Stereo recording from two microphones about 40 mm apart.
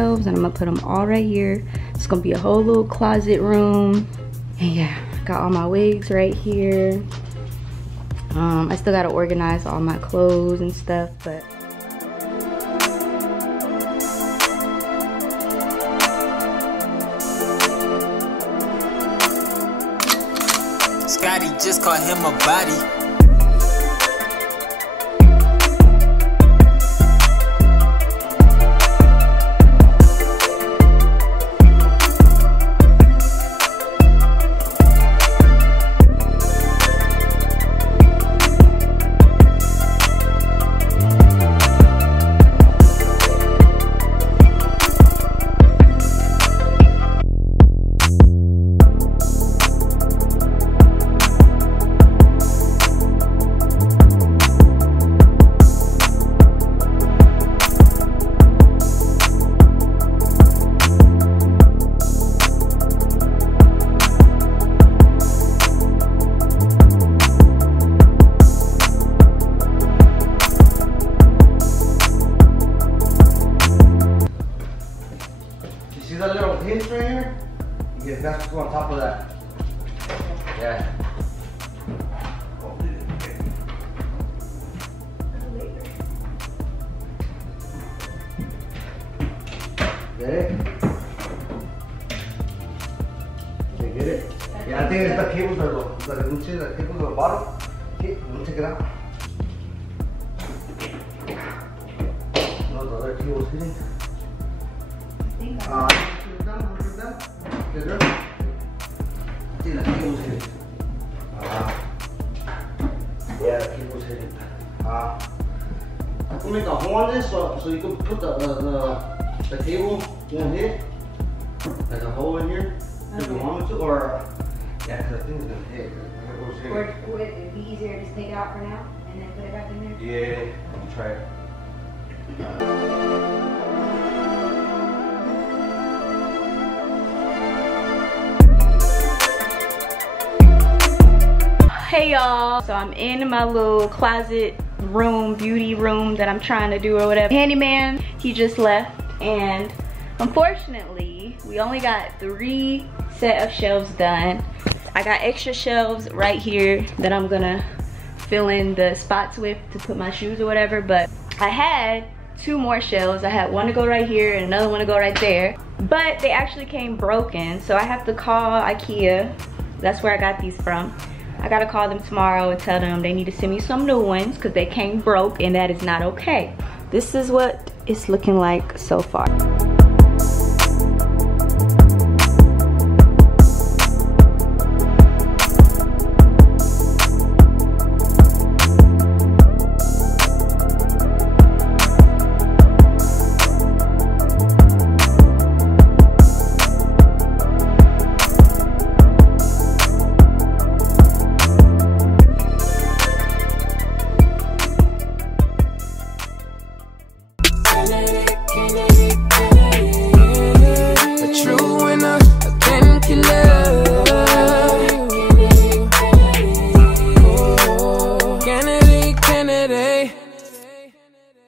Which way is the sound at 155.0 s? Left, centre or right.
Centre.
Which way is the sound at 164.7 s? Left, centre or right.
Right.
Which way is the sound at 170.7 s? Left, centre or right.
Centre.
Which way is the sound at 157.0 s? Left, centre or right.
Right.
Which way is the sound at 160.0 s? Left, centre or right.
Right.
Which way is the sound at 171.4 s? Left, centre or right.
Right.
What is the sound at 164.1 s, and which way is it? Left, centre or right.
A woman's voice, centre.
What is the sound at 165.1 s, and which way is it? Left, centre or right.
A woman's voice, centre.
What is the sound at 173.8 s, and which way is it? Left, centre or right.
A woman's voice, centre.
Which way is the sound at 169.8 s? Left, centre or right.
Right.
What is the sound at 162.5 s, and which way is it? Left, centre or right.
A woman's voice, right.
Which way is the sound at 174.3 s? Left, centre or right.
Right.